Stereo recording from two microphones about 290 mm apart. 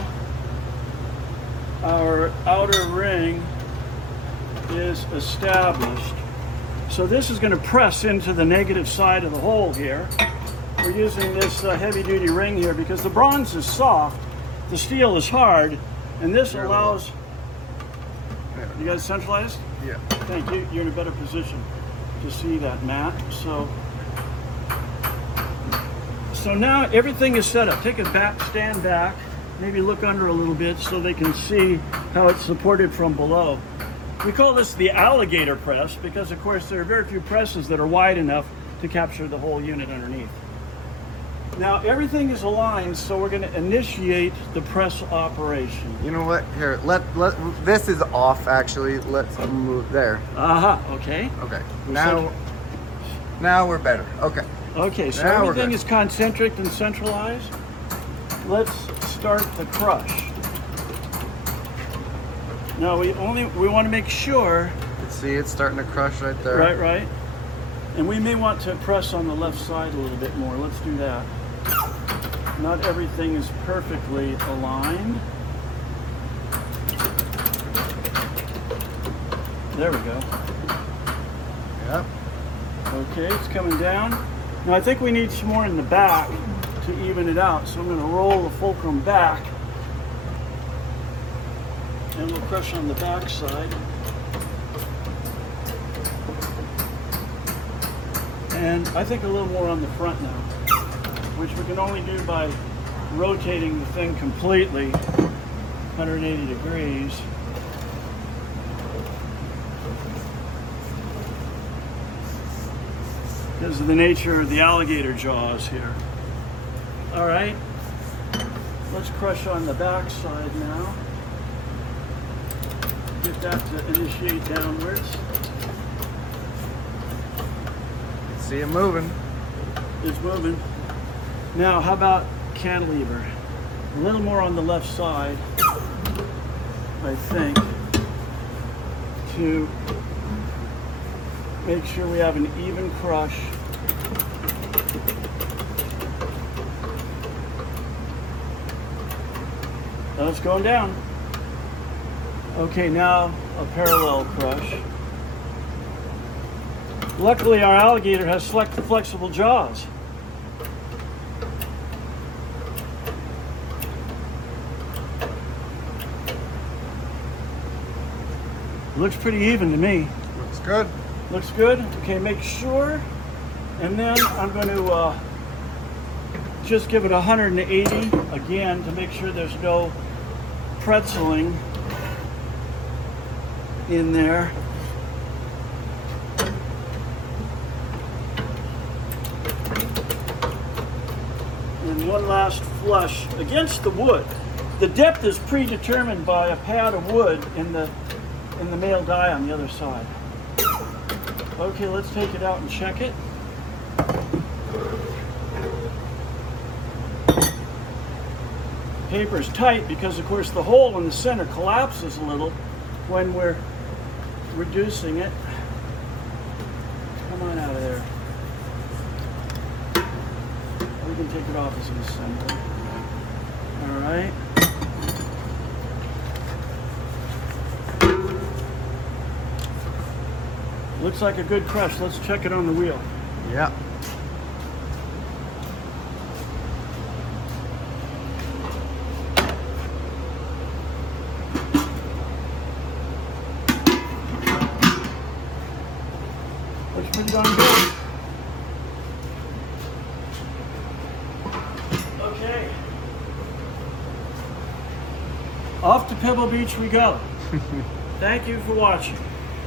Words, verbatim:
our outer ring is established. So this is going to press into the negative side of the hole here. We're using this uh, heavy-duty ring here because the bronze is soft, the steel is hard, and this Very allows... Well. You guys centralized? Yeah. Thank you. You're in a better position to see that, Matt. So, so now everything is set up. Take it back, stand back, maybe look under a little bit so they can see how it's supported from below. We call this the alligator press because, of course, there are very few presses that are wide enough to capture the whole unit underneath. Now, everything is aligned, so we're going to initiate the press operation. You know what? Here, let let this is off. Actually, let's move there. Uh huh. Okay. Okay. Now, so, now we're better. Okay. Okay. So now everything is concentric and centralized. Let's start the crush. Now we only we want to make sure. Let's see, it's starting to crush right there. Right, right. And we may want to press on the left side a little bit more. Let's do that. Not everything is perfectly aligned. There we go. Yep. Okay, it's coming down. Now I think we need some more in the back to even it out. So I'm going to roll the fulcrum back. And we'll crush on the back side. And I think a little more on the front now, which we can only do by rotating the thing completely one hundred eighty degrees. Because of the nature of the alligator jaws here. All right, let's crush on the back side now. Get that to initiate downwards. See it moving. It's moving. Now, how about cantilever? A little more on the left side, I think, to make sure we have an even crush. Now it's going down. Okay, now a parallel crush. Luckily, our alligator has flexible jaws. Looks pretty even to me. Looks good. Looks good. Okay, make sure. And then I'm going to uh, just give it one hundred eighty again to make sure there's no pretzeling in there. And one last flush against the wood. The depth is predetermined by a pad of wood in the in the male die on the other side. Okay, let's take it out and check it. Paper's tight because, of course, the hole in the center collapses a little when we're reducing it. Come on out of there. We can take it off as an assembly. All right. Looks like a good crush. Let's check it on the wheel. Yeah. Looks pretty darn good. Okay. Off to Pebble Beach we go. Thank you for watching.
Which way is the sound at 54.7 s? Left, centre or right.
Left.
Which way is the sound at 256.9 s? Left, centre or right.
Left.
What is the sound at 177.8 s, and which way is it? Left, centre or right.
Speech, centre.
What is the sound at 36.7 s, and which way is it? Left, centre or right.
Speech, left.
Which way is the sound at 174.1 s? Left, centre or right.
Centre.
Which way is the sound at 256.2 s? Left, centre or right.
Left.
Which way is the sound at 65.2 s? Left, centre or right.
Centre.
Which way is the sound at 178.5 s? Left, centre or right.
Left.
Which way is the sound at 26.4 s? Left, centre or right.
Left.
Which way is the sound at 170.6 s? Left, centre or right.
Centre.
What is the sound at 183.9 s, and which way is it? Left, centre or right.
Speech, left.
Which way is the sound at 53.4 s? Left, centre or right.
Centre.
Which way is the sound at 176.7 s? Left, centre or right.
Left.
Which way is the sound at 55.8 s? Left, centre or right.
Left.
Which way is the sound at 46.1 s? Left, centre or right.
Centre.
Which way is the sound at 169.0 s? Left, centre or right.
Left.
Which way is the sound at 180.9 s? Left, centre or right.
Left.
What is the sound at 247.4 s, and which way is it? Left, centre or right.
Music, centre.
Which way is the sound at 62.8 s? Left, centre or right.
Left.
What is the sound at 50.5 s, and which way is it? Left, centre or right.
Speech, left.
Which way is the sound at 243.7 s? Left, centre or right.
Centre.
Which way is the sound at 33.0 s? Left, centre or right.
Left.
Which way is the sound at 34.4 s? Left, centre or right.
Left.